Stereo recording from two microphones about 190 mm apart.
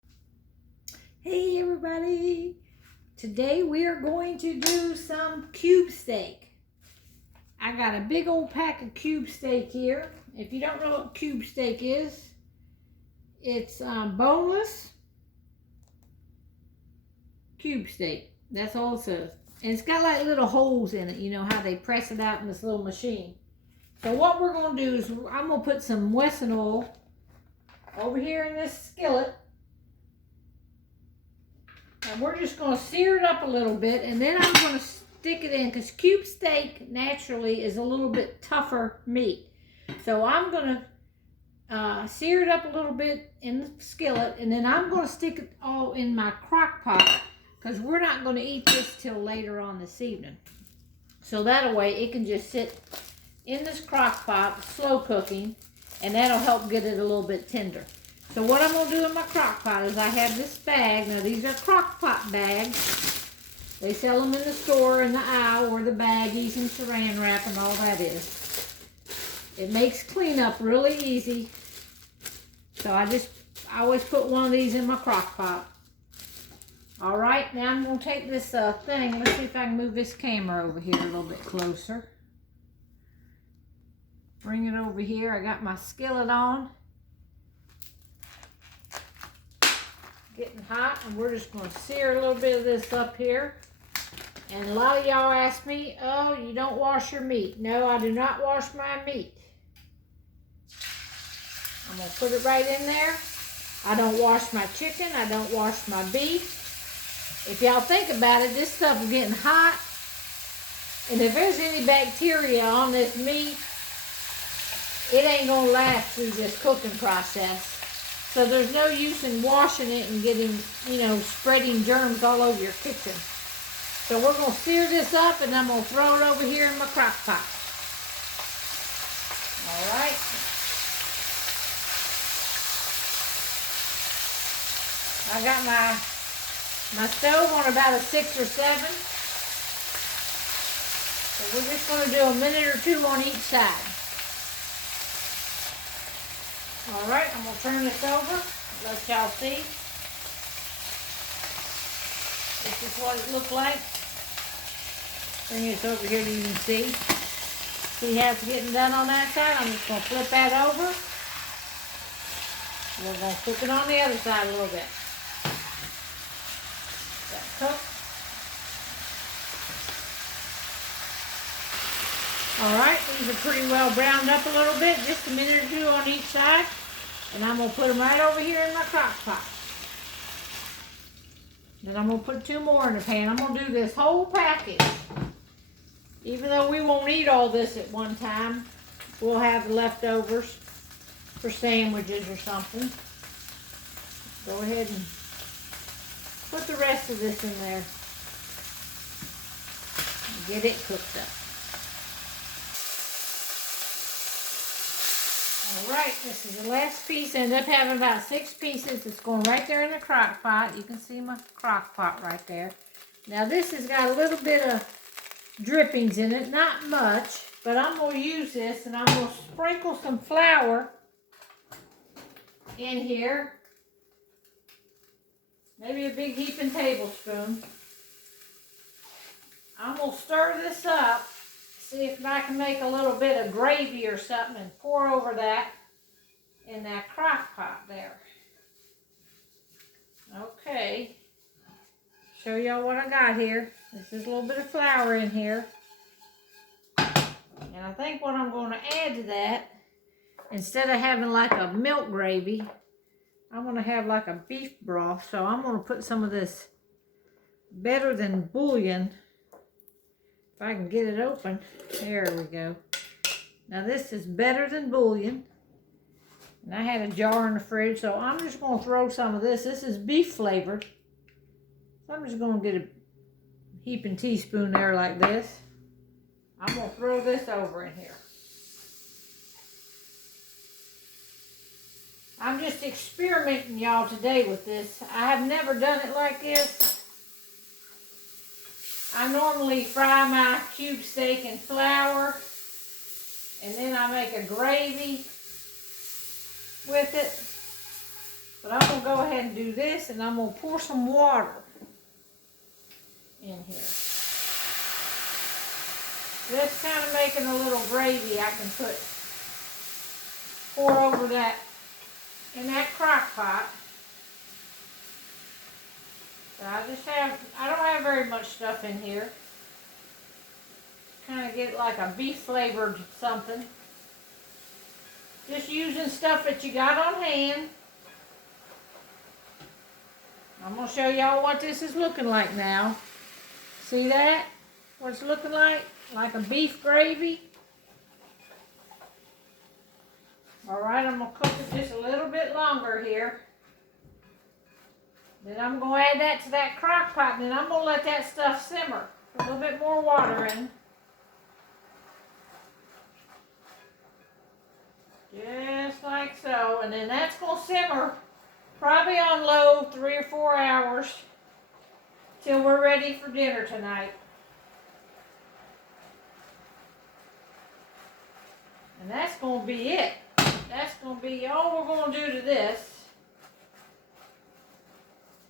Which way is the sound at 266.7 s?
5° right (ahead or behind).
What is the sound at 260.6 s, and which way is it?
Speech, 15° right (ahead or behind).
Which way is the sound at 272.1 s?
15° right (ahead or behind).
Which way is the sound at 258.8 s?
10° right (ahead or behind).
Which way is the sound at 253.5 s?
15° right (ahead or behind).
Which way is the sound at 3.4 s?
15° right (ahead or behind).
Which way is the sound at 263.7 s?
15° right (ahead or behind).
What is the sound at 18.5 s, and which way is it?
Speech, 20° right (ahead or behind).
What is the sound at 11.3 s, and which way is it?
Speech, 15° right (ahead or behind).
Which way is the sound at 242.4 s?
10° right (ahead or behind).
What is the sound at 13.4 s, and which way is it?
Speech, 20° right (ahead or behind).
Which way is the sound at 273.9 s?
15° right (ahead or behind).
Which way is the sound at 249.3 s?
10° right (ahead or behind).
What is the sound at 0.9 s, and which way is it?
Child singing, 15° right (ahead or behind).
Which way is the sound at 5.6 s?
15° right (ahead or behind).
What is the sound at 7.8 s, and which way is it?
A woman's voice, 20° right (ahead or behind).